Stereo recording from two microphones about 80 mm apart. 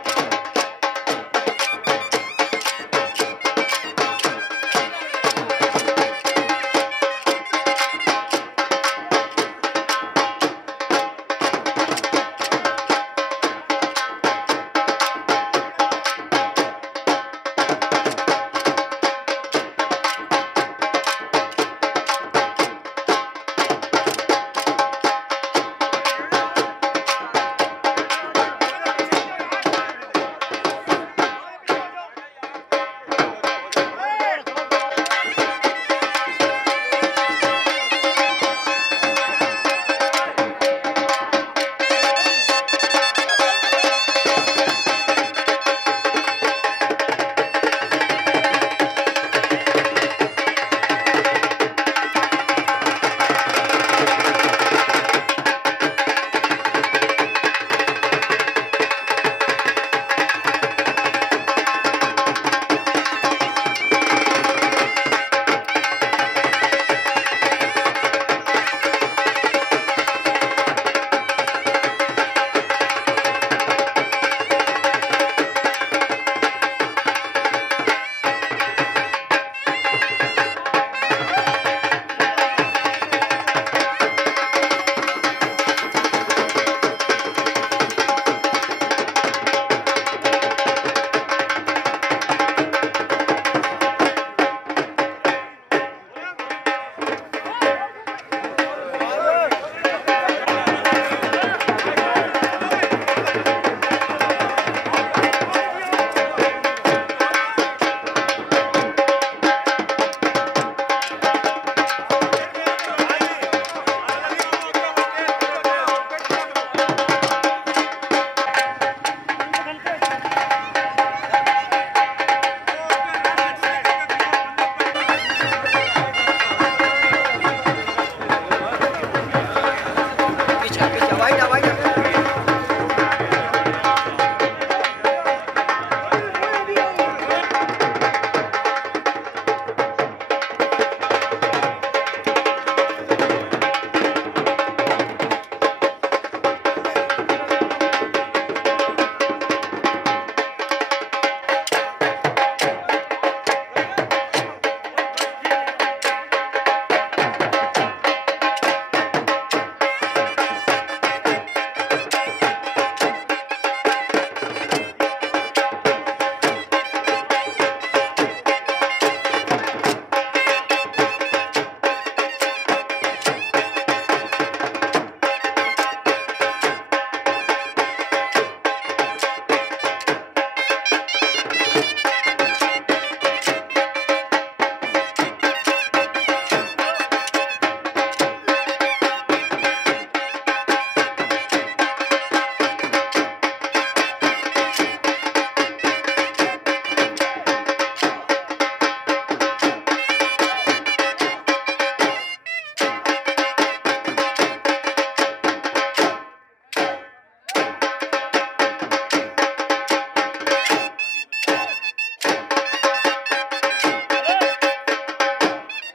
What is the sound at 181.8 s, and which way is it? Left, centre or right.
Music, centre.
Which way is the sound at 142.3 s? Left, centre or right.
Centre.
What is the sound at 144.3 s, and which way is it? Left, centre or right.
Music, centre.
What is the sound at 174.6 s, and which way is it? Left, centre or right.
Music, centre.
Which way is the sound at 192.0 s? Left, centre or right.
Centre.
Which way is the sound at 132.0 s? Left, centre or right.
Centre.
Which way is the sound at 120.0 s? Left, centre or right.
Centre.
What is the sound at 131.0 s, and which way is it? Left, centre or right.
Music, centre.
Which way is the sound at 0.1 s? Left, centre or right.
Centre.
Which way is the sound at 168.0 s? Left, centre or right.
Centre.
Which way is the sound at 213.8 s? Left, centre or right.
Centre.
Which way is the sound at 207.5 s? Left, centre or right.
Centre.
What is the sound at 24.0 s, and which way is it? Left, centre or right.
Music, centre.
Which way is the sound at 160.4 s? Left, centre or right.
Centre.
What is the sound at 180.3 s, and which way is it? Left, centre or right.
Music, centre.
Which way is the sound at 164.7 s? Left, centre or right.
Centre.